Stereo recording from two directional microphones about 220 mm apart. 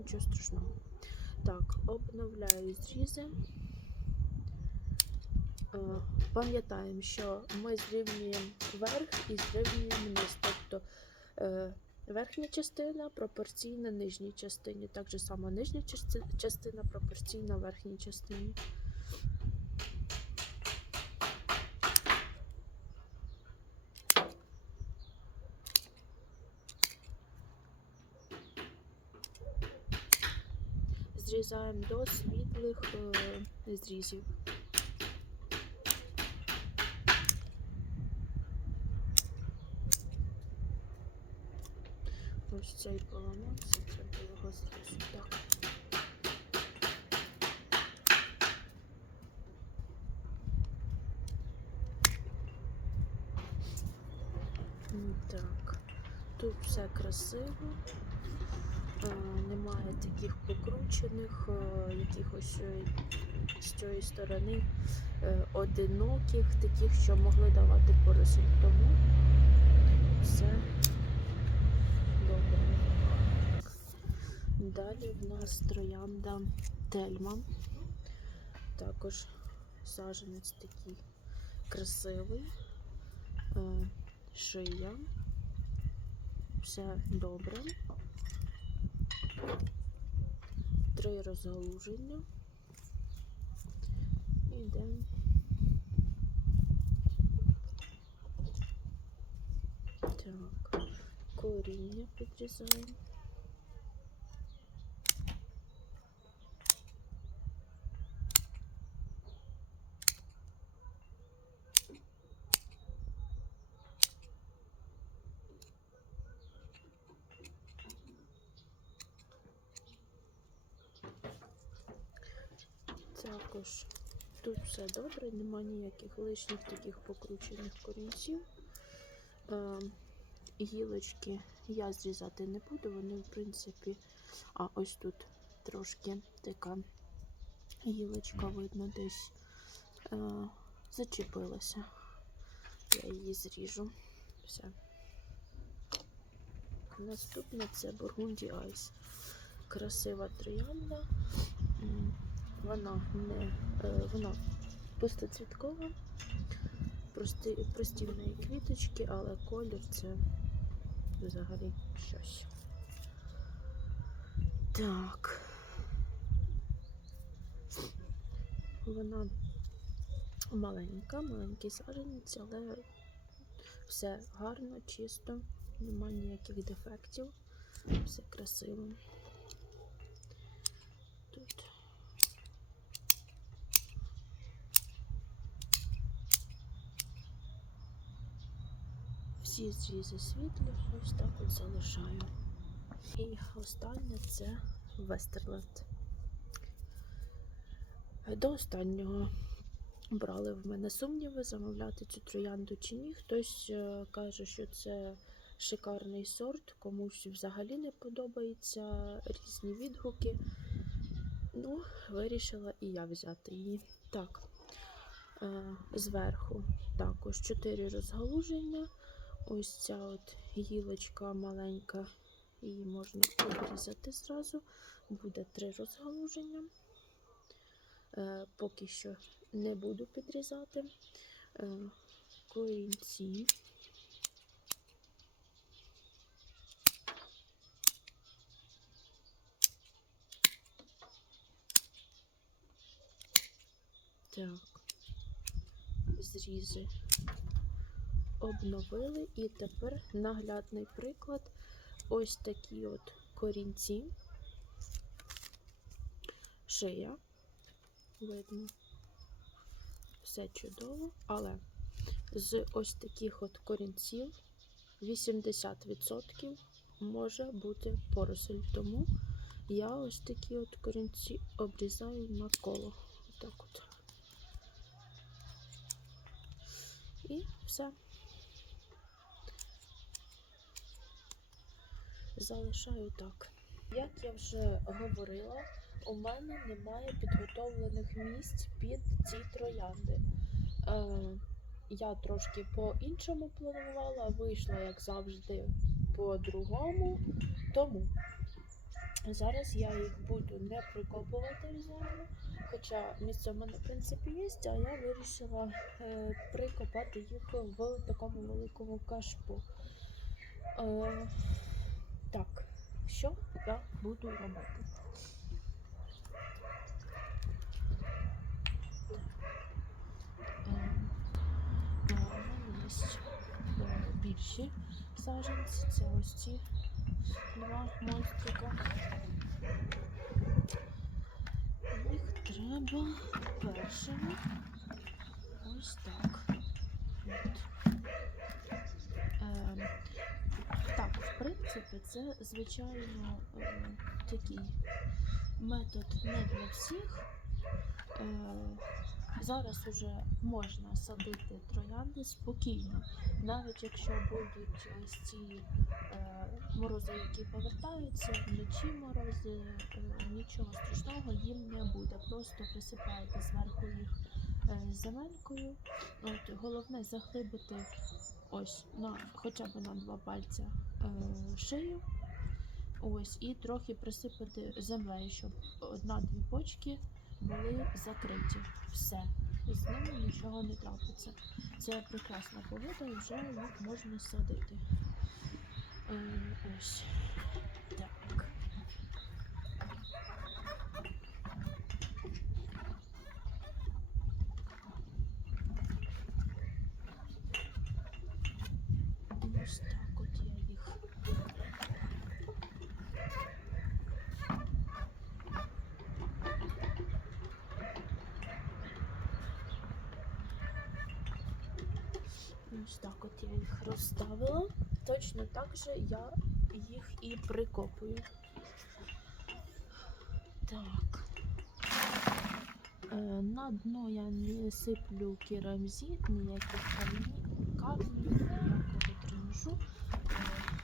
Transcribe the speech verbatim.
Нічого страшного. Так, обновляю зрізи. Пам'ятаємо, що ми зрівнюємо верх і зрівнюємо низ. Тобто верхня частина пропорційна нижній частині. Так же само нижня частина пропорційна верхній частині. Зрізаємо до світлих е, зрізів. Ось цей поламався, треба його зрізати. Так, тут все красиво. Немає таких покручених, якихось з цієї сторони одиноких, таких, що могли давати поросль. Тому все добре. Далі в нас троянда Тельма. Також саджанець такий красивий, шия, все добре. Три розгалуження. Йдемо. Так, коріння підрізаємо. Також тут все добре, немає ніяких лишніх таких покручених корінців. Е, гілочки я зрізати не буду, вони в принципі, а ось тут трошки така гілочка, видно, десь е, зачепилася. Я її зріжу. Все. Наступне це Бургунді Айс. Красива троянда. Вона не вона пустоцвіткова, прості, прості в неї квіточки, але колір це взагалі щось. Так. Вона маленька, маленький саджанець, але все гарно, чисто, немає ніяких дефектів, все красиво. Тут всі зрізи світлі, ось так от залишаю. І останнє це Вестерленд. До останнього брали в мене сумніви, замовляти цю троянду чи ні. Хтось каже, що це шикарний сорт, комусь взагалі не подобаються різні відгуки. Ну, вирішила і я взяти її. Так, зверху також чотири розгалуження. Ось ця от гілочка маленька, її можна обрізати зразу. Буде три розгалуження. Е, поки що не буду підрізати. Е, корінці. Так, зрізи обновили, і тепер наглядний приклад. Ось такі от корінці, шия, видно, все чудово, але з ось таких от корінців вісімдесят відсотків може бути поросль, тому я ось такі от корінці обрізаю на коло, отак от. І все. Залишаю так. Як я вже говорила, у мене немає підготовлених місць під ці троянди. Е, я трошки по-іншому планувала, вийшла, як завжди, по-другому. Тому зараз я їх буду не прикопувати різанами, хоча місце в мене, в принципі, є, а я вирішила е, прикопати їх в такому великому кашпу. Е, так, що я буду робити? У мене є більші саджанці, це ось ці два монстрика. Їх треба першими ось так. От. Е, так, в принципі, це, звичайно, е, такий метод не для всіх. Е, зараз уже можна садити троянди спокійно, навіть якщо будуть ось ці е, морози, які повертаються, вночі морози, е, нічого страшного їм не буде. Просто присипаєте зверху їх е, земелькою. От, головне заглибити ось на хоча б на два пальця е, шию. Ось, і трохи присипати землею, щоб одна-дві почки були закриті. Все. З ними нічого не трапиться. Це прекрасна погода, і вже їх можна садити. Е, ось. Так. Ось так от я їх Ось так от я їх розставила. Точно так же я їх і прикопую. Так. Е, на дно я не сиплю керамзит, ніяких камнів, ніякого дренажу. Е,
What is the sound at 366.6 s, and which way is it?
A woman's voice, 20° left (ahead or behind).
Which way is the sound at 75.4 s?
20° left (ahead or behind).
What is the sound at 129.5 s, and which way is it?
Speech, 20° left (ahead or behind).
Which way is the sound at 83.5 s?
20° left (ahead or behind).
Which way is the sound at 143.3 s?
15° left (ahead or behind).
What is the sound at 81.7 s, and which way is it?
Speech, 20° left (ahead or behind).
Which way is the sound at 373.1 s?
20° left (ahead or behind).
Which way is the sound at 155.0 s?
25° left (ahead or behind).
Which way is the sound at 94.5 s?
20° left (ahead or behind).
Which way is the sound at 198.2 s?
20° left (ahead or behind).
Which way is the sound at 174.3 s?
15° left (ahead or behind).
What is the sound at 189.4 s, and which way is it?
Speech, 25° left (ahead or behind).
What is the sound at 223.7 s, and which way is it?
Speech, 20° left (ahead or behind).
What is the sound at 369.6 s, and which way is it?
Speech, 10° left (ahead or behind).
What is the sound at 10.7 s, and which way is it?
Speech, 20° left (ahead or behind).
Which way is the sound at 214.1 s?
25° left (ahead or behind).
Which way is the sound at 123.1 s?
20° left (ahead or behind).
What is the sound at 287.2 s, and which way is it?
A woman's voice, 25° left (ahead or behind).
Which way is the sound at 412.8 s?
15° left (ahead or behind).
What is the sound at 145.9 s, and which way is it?
Tick-tock, 25° left (ahead or behind).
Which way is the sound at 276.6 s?
25° left (ahead or behind).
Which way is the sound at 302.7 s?
20° left (ahead or behind).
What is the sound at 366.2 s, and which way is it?
Speech, 35° left (ahead or behind).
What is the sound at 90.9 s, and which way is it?
Speech, 15° left (ahead or behind).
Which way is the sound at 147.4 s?
20° left (ahead or behind).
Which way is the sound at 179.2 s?
25° left (ahead or behind).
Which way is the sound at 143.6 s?
15° left (ahead or behind).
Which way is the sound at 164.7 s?
10° left (ahead or behind).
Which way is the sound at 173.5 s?
15° left (ahead or behind).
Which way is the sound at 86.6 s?
15° left (ahead or behind).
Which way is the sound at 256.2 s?
25° left (ahead or behind).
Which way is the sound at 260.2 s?
25° left (ahead or behind).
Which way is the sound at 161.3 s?
15° left (ahead or behind).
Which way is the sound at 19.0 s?
20° left (ahead or behind).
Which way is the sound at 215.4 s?
20° left (ahead or behind).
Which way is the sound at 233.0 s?
20° left (ahead or behind).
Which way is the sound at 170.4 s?
20° left (ahead or behind).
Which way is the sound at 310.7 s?
30° left (ahead or behind).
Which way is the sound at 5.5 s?
20° left (ahead or behind).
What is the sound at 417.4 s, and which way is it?
Speech, centre (ahead or behind).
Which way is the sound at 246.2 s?
20° left (ahead or behind).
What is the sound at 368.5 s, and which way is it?
A woman's voice, 25° left (ahead or behind).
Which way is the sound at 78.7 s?
20° left (ahead or behind).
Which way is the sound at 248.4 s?
20° left (ahead or behind).